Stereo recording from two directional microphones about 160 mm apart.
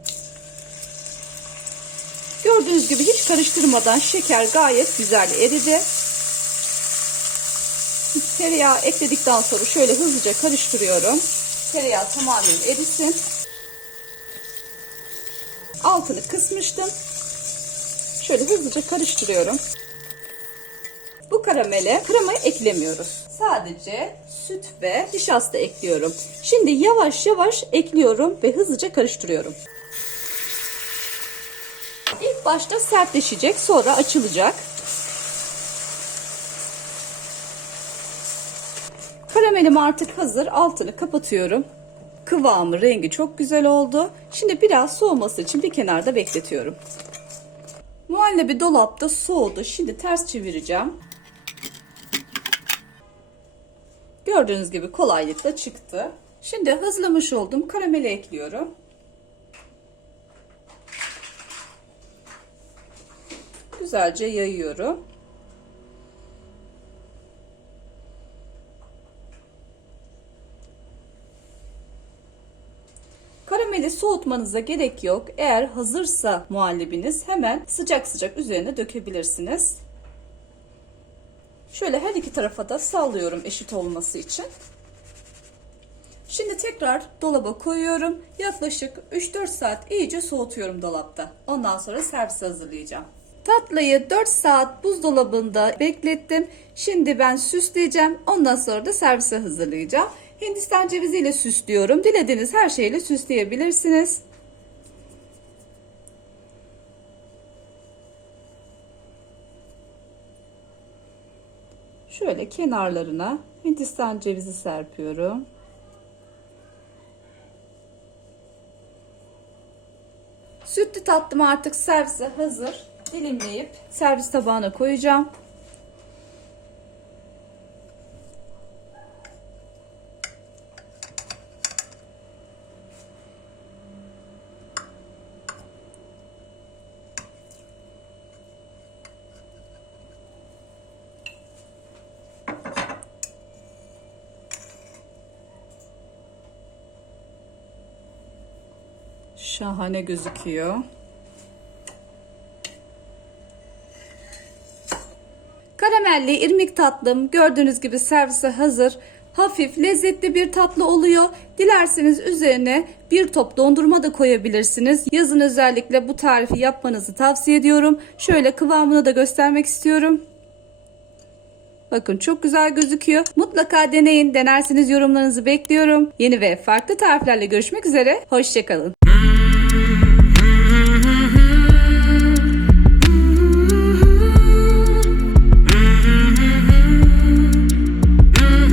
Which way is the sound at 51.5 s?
Centre (ahead or behind).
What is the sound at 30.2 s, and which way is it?
Pump, 5° left (ahead or behind).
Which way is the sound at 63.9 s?
30° right (ahead or behind).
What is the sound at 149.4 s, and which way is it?
Speech, 40° right (ahead or behind).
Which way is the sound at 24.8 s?
55° right (ahead or behind).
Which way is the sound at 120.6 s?
70° right (ahead or behind).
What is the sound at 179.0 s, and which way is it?
Music, centre (ahead or behind).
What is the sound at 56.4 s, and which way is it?
A woman's voice, 65° right (ahead or behind).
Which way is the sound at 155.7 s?
60° right (ahead or behind).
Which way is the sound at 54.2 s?
40° right (ahead or behind).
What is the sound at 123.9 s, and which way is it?
A woman's voice, 60° right (ahead or behind).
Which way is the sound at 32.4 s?
40° right (ahead or behind).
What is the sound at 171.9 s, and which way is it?
A woman's voice, 65° right (ahead or behind).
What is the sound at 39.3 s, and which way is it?
Speech, 50° right (ahead or behind).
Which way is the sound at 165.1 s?
65° right (ahead or behind).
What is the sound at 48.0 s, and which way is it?
A woman's voice, 65° right (ahead or behind).